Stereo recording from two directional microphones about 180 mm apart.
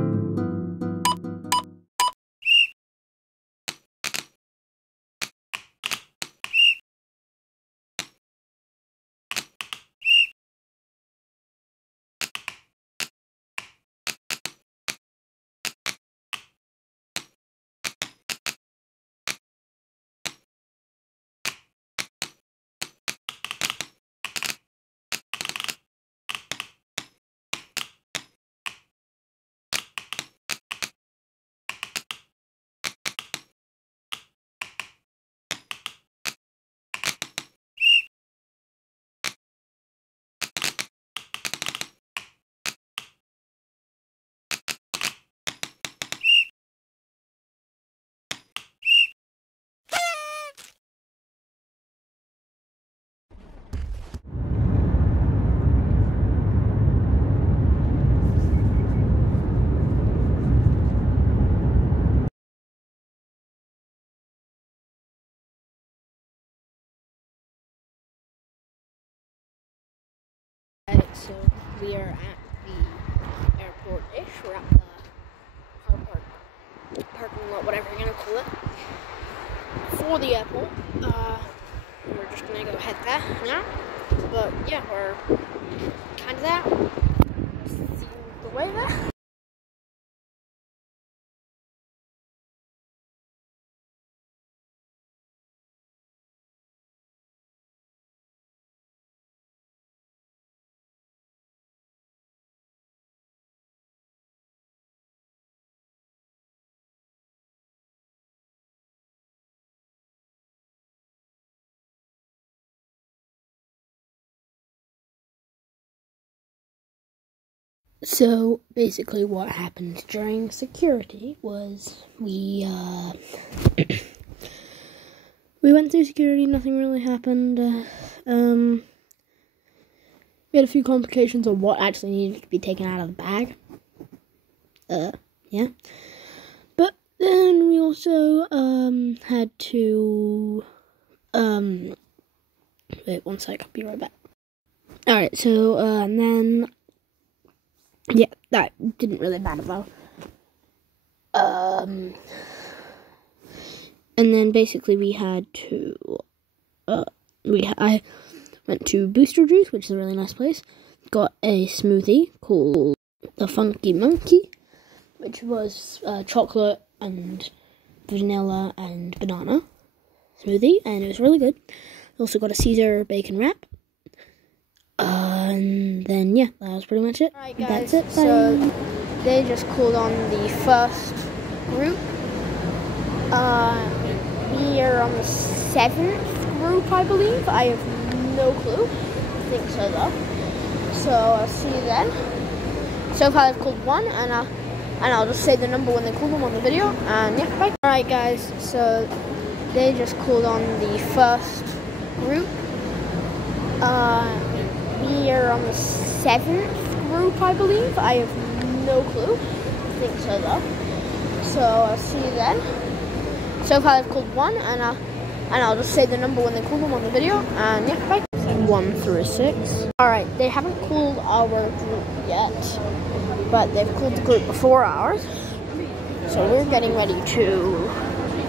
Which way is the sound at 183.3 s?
15° right (ahead or behind).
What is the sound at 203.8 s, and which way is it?
Speech, 15° right (ahead or behind).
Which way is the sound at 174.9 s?
35° right (ahead or behind).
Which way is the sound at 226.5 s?
20° left (ahead or behind).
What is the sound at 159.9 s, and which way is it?
A woman's voice, 30° right (ahead or behind).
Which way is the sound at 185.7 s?
Centre (ahead or behind).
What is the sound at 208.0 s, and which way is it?
Speech, 10° right (ahead or behind).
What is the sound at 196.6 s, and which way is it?
Speech, centre (ahead or behind).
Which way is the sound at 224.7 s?
5° right (ahead or behind).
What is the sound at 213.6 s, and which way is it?
A woman's voice, centre (ahead or behind).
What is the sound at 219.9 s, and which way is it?
Speech, 10° left (ahead or behind).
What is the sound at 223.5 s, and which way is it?
Speech, 15° left (ahead or behind).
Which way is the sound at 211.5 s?
15° right (ahead or behind).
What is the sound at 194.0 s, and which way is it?
Speech, 25° right (ahead or behind).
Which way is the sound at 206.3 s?
Centre (ahead or behind).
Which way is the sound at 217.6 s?
Centre (ahead or behind).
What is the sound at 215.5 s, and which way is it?
A woman's voice, centre (ahead or behind).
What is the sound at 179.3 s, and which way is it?
Speech, centre (ahead or behind).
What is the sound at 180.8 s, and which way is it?
Speech, 20° right (ahead or behind).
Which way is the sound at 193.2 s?
5° right (ahead or behind).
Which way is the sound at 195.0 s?
Centre (ahead or behind).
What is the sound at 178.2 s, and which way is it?
A woman's voice, 40° right (ahead or behind).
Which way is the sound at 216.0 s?
15° right (ahead or behind).